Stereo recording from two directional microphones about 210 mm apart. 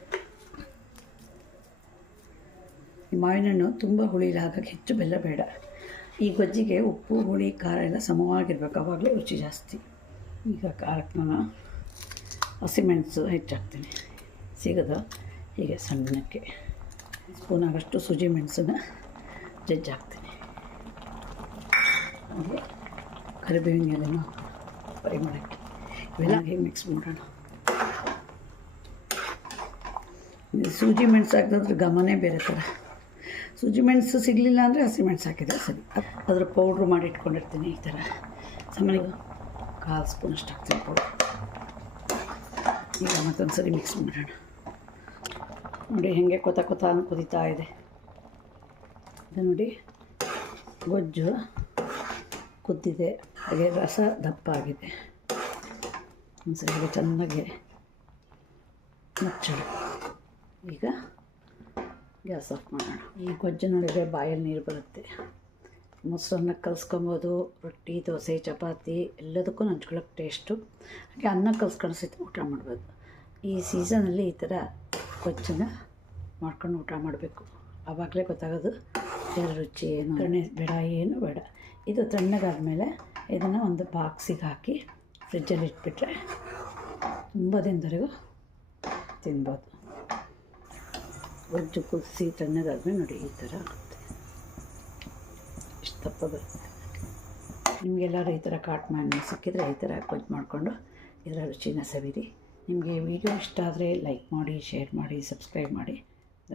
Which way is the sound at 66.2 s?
10° left (ahead or behind).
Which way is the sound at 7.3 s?
45° left (ahead or behind).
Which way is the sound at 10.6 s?
40° left (ahead or behind).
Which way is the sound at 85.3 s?
35° left (ahead or behind).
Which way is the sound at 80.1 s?
30° left (ahead or behind).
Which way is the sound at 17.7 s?
45° left (ahead or behind).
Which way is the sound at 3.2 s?
45° left (ahead or behind).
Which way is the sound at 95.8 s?
Centre (ahead or behind).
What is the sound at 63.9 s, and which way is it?
Speech, 15° left (ahead or behind).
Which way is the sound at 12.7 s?
40° left (ahead or behind).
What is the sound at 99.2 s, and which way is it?
Speech, 10° left (ahead or behind).